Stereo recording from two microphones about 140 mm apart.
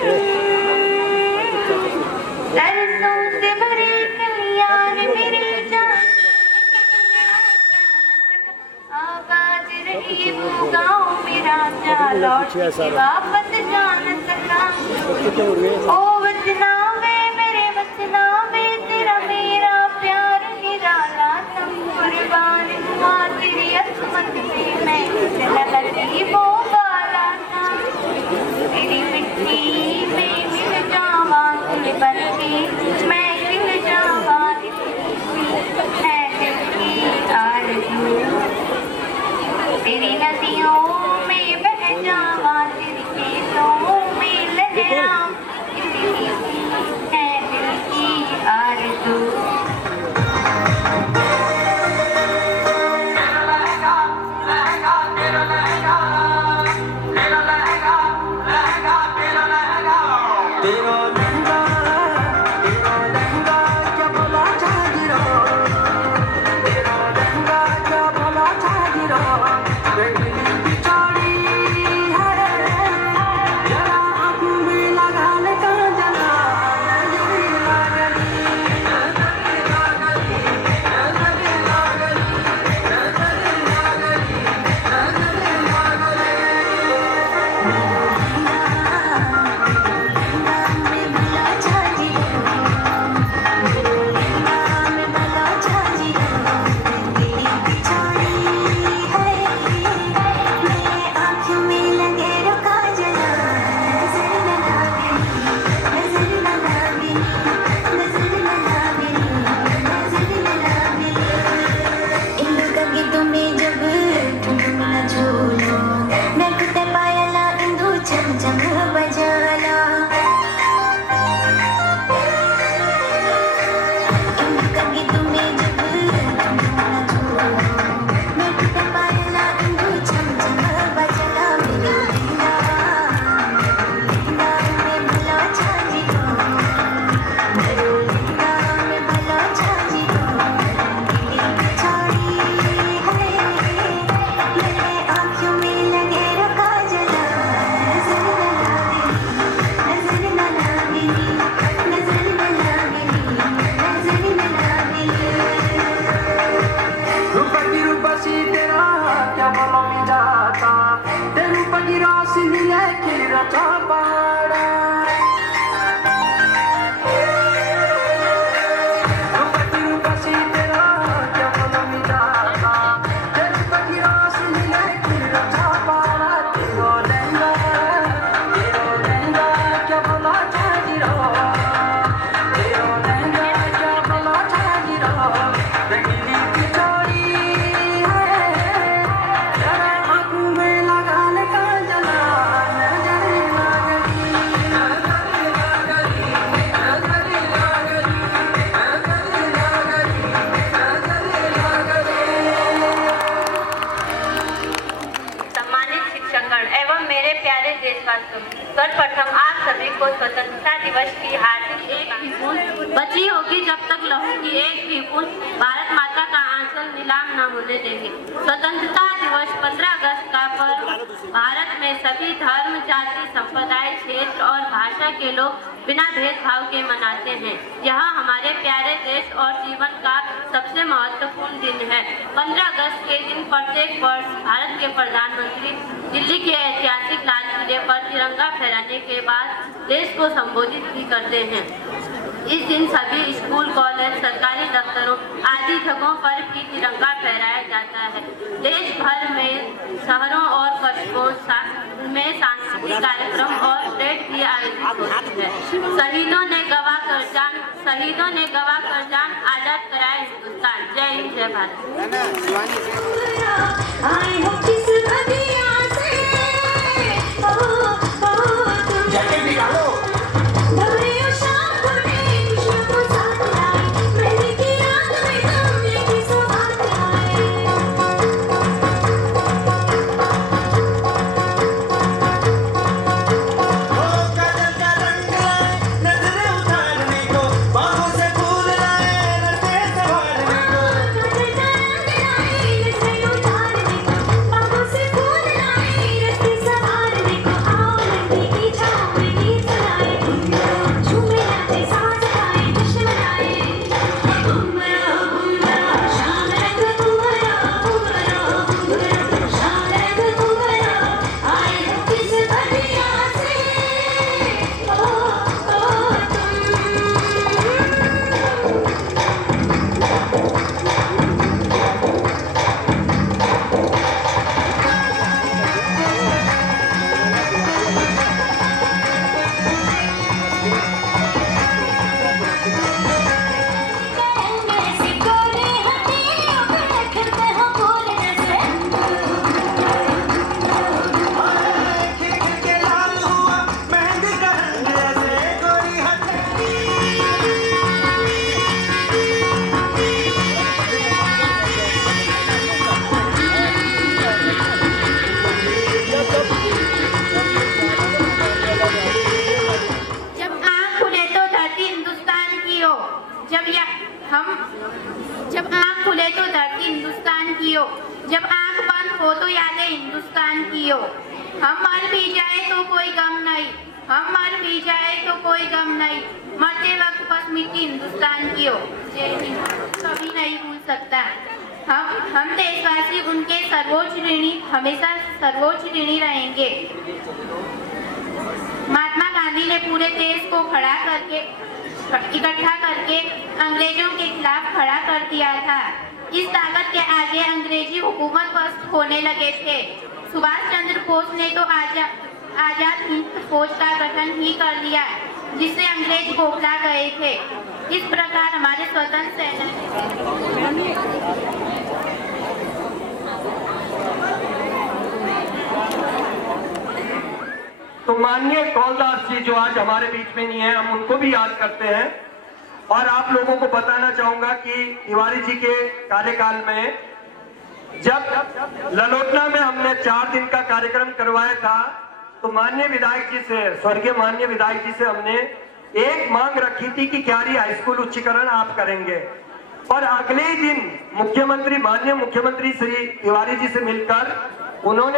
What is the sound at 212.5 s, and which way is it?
Chatter, 30° left (ahead or behind).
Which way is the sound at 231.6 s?
30° left (ahead or behind).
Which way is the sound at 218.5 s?
30° left (ahead or behind).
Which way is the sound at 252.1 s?
30° left (ahead or behind).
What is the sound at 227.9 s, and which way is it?
A woman's voice, 30° left (ahead or behind).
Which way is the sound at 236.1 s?
30° left (ahead or behind).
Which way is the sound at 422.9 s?
30° left (ahead or behind).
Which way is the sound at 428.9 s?
30° left (ahead or behind).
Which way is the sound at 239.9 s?
25° left (ahead or behind).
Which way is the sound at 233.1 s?
30° left (ahead or behind).